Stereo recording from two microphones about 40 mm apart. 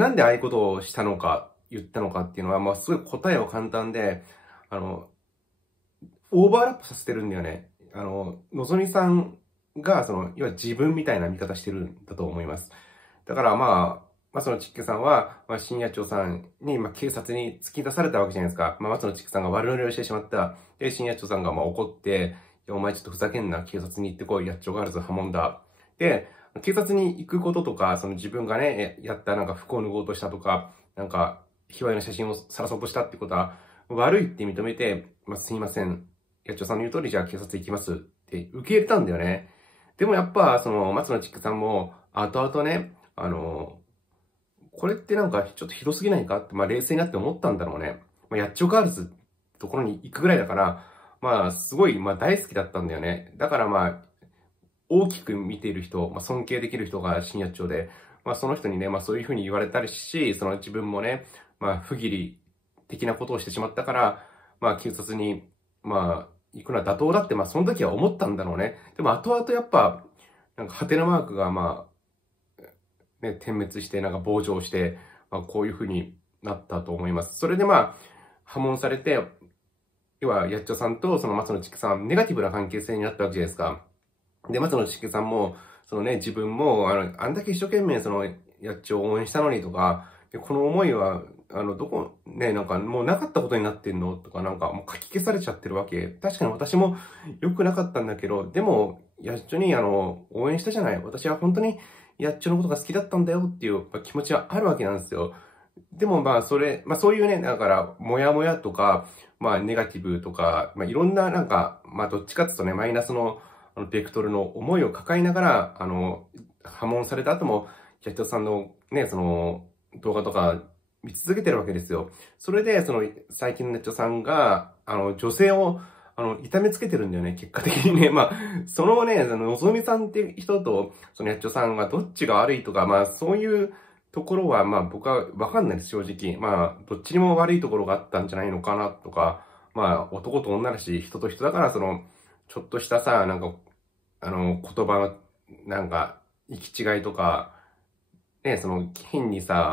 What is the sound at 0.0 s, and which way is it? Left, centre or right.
Speech, left.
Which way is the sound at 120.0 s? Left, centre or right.
Left.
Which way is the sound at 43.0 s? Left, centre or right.
Left.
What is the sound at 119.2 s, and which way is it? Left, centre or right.
Speech, left.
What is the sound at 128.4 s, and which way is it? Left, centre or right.
Speech, left.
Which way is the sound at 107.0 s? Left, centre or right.
Left.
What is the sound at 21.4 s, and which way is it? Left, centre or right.
Speech, left.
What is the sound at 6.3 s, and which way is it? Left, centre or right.
Speech, left.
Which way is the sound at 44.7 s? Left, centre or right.
Left.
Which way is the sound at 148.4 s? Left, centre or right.
Left.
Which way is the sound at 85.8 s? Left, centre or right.
Left.